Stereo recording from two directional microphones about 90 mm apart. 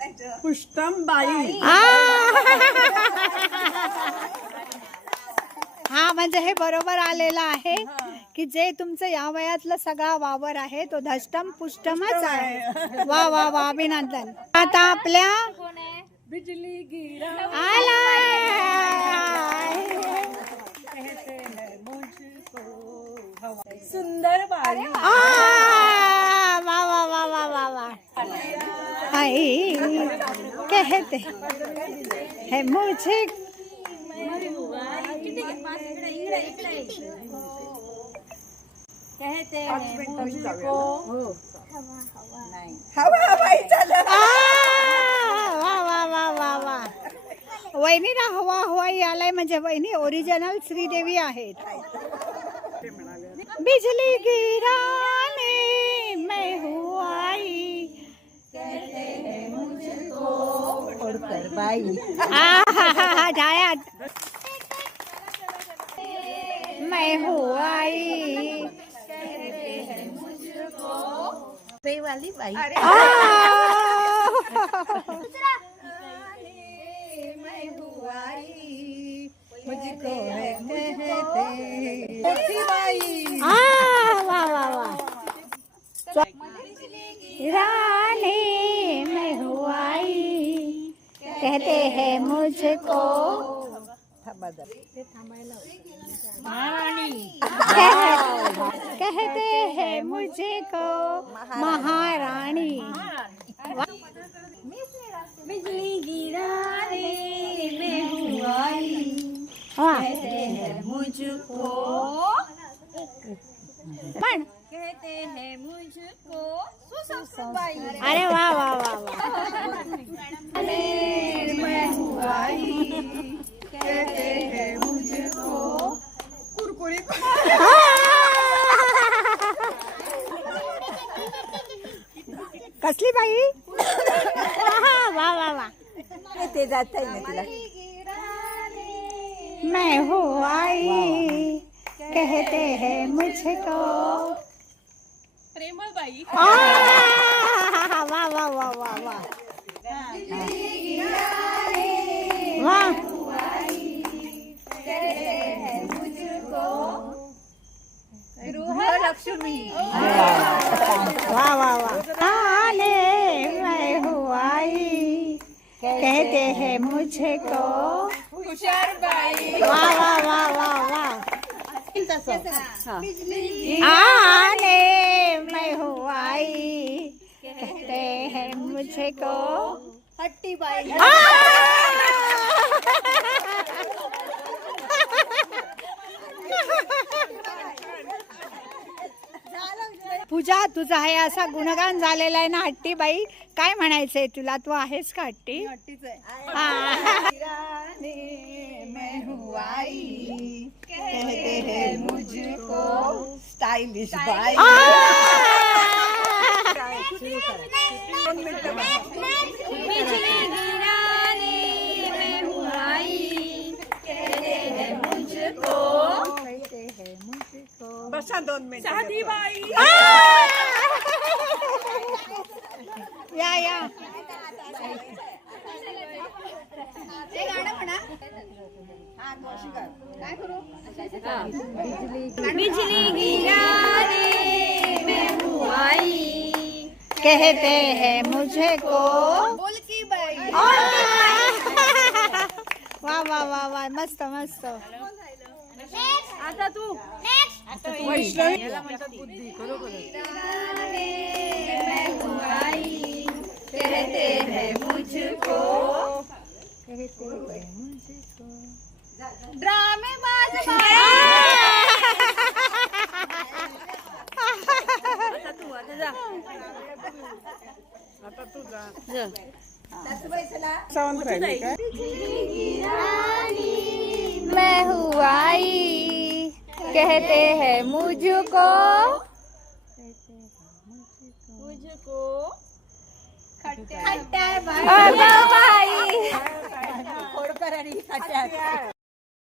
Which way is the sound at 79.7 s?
25° right (ahead or behind).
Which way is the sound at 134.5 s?
20° left (ahead or behind).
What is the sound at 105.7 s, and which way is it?
Child singing, 20° right (ahead or behind).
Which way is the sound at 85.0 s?
30° right (ahead or behind).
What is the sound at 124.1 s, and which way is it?
Carnatic music, 25° right (ahead or behind).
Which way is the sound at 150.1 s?
40° right (ahead or behind).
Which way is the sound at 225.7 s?
55° right (ahead or behind).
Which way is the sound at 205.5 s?
10° left (ahead or behind).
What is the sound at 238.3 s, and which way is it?
A child's voice, 10° right (ahead or behind).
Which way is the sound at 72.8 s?
10° right (ahead or behind).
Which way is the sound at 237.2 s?
5° right (ahead or behind).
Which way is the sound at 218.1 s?
25° right (ahead or behind).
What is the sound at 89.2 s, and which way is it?
Music, 15° right (ahead or behind).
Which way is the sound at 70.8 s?
35° right (ahead or behind).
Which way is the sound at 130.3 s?
35° right (ahead or behind).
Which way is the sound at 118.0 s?
Centre (ahead or behind).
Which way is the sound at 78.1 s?
25° right (ahead or behind).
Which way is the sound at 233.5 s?
55° right (ahead or behind).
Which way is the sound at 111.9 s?
30° right (ahead or behind).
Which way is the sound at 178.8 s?
20° right (ahead or behind).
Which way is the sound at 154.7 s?
25° right (ahead or behind).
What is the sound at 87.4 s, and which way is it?
Music, 25° right (ahead or behind).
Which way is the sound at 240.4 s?
5° right (ahead or behind).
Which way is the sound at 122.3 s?
35° right (ahead or behind).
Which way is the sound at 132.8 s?
20° left (ahead or behind).